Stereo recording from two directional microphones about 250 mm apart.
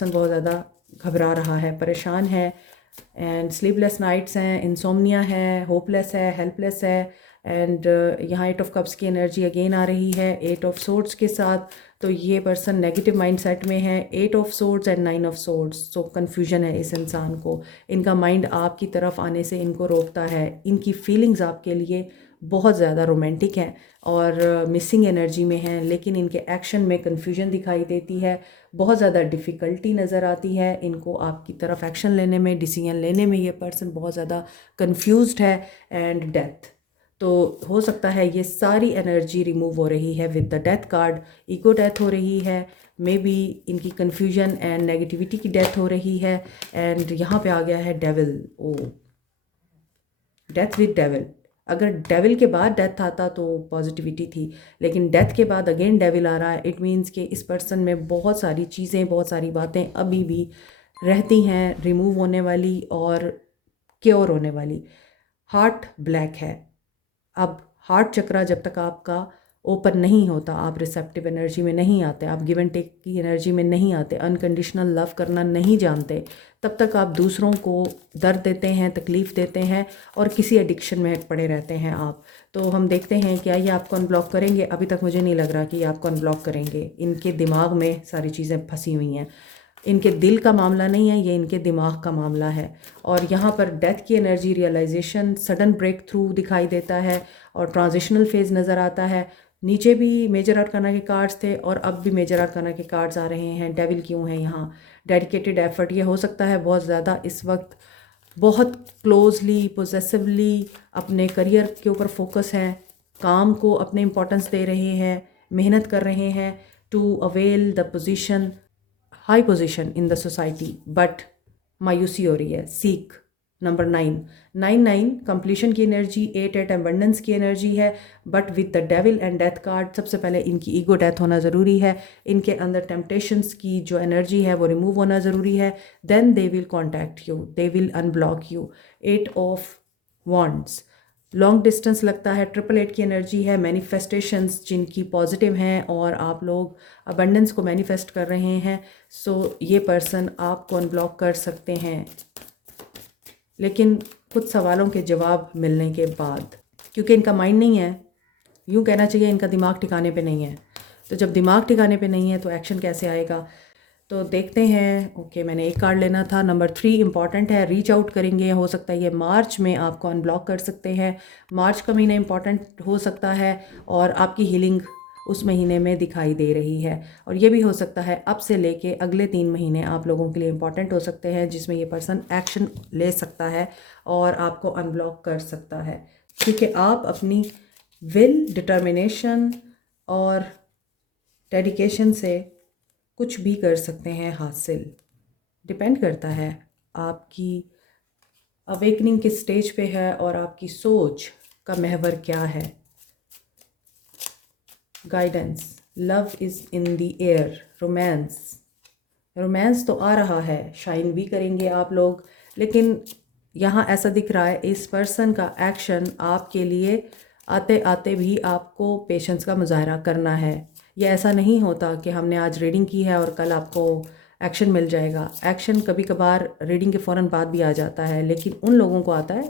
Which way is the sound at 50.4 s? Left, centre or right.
Left.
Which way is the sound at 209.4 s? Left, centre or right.
Left.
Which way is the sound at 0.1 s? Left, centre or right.
Left.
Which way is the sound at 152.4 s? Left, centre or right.
Left.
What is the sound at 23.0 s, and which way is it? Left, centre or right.
Speech, left.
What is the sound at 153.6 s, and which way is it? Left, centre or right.
Speech, left.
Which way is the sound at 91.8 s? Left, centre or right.
Left.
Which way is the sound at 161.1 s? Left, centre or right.
Left.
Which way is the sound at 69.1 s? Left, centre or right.
Left.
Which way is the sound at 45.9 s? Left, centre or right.
Left.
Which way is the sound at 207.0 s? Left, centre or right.
Left.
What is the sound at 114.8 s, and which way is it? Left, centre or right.
A woman's voice, left.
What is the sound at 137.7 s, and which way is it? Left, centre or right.
Speech, left.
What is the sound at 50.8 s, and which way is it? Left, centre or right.
Speech, left.